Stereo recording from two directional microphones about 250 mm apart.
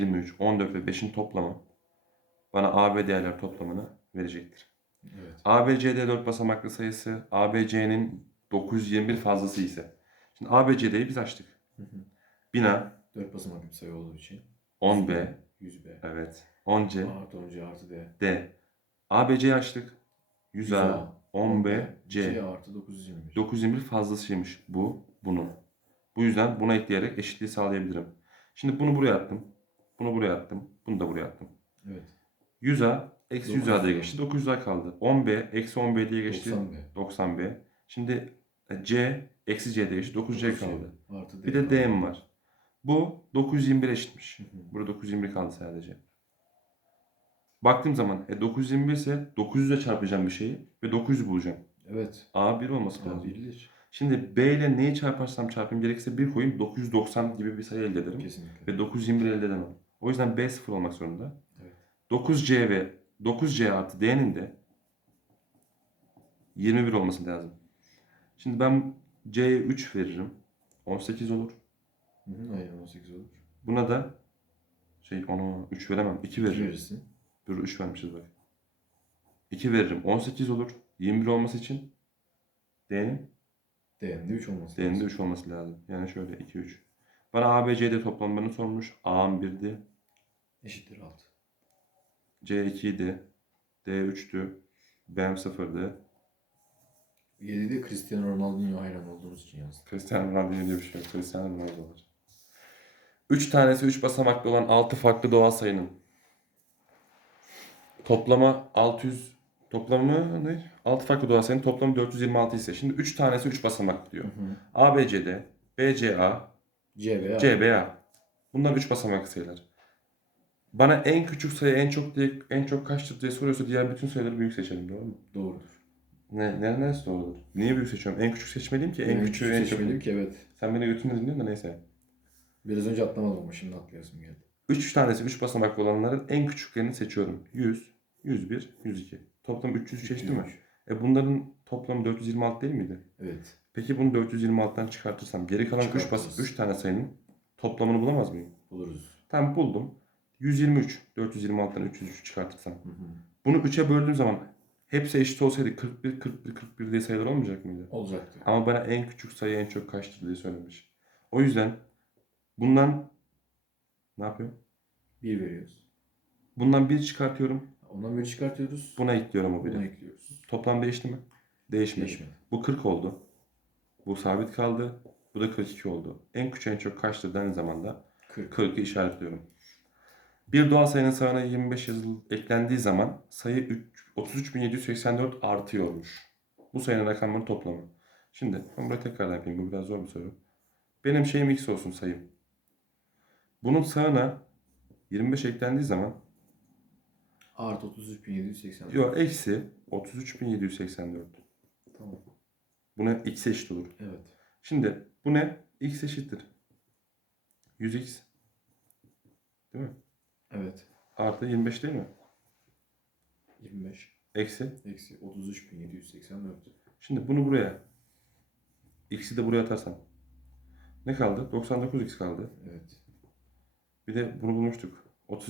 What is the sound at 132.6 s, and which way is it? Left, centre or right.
Speech, right.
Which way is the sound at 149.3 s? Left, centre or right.
Right.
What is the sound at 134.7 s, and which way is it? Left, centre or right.
Speech, right.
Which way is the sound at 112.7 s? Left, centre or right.
Right.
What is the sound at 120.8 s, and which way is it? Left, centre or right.
Speech, right.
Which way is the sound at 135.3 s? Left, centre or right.
Right.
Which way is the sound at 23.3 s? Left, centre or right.
Right.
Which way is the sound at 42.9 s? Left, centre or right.
Right.